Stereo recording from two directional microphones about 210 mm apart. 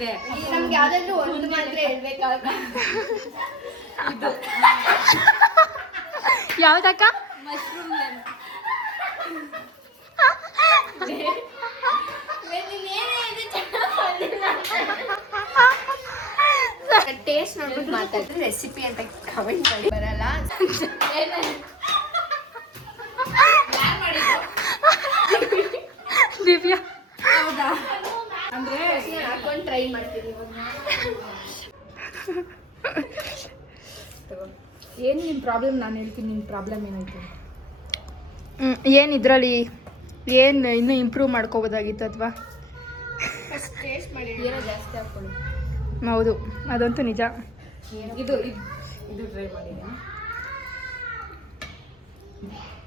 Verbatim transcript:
ನಮ್ಗೆ ಯಾವ್ದಾದ್ರು ಒಂದು ಮಾತ್ರ ಹೇಳ್ಬೇಕಾಗ ಯಾವ್ದಕ್ಕ ಮಶ್ರೂಮ್ ಟೇಸ್ಟ್ ನೋಡ್ಬಿಟ್ಟು ಮಾತಾಡ್ರಿ ರೆಸಿಪಿ ಅಂತ ಕಮೆಂಟ್ ಮಾಡಿ ಬರಲ್ಲ ದಿವ್ಯಾ ಹೌದಾ ಅಂದ್ರೆ ಹಾಕೊಂಡು ಟ್ರೈ ಮಾಡ್ತೀನಿ ಏನು ನಿಮ್ಮ ಪ್ರಾಬ್ಲಮ್ ನಾನು ಹೇಳ್ತೀನಿ ನಿಮ್ಮ ಪ್ರಾಬ್ಲಮ್ ಏನಾಯ್ತು ಏನು ಇದರಲ್ಲಿ ಏನು ಇನ್ನೂ ಇಂಪ್ರೂವ್ ಮಾಡ್ಕೋಬೋದಾಗಿತ್ತು ಅಥವಾ ಟೇಸ್ಟ್ ಮಾಡಿ ಏನೋ ಜಾಸ್ತಿ ಹಾಕ್ಕೊಳ್ಳಿ ಹೌದು ಅದಂತೂ ನಿಜ ಇದು ಇದು ಟ್ರೈ ಮಾಡಿದ್ದೀನಿ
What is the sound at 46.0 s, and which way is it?
Speech, 15° left (ahead or behind).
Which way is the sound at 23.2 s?
15° left (ahead or behind).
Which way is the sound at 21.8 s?
35° right (ahead or behind).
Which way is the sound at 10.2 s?
15° left (ahead or behind).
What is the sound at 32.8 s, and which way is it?
Chuckle, 10° left (ahead or behind).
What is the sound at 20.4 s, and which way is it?
Speech, 10° left (ahead or behind).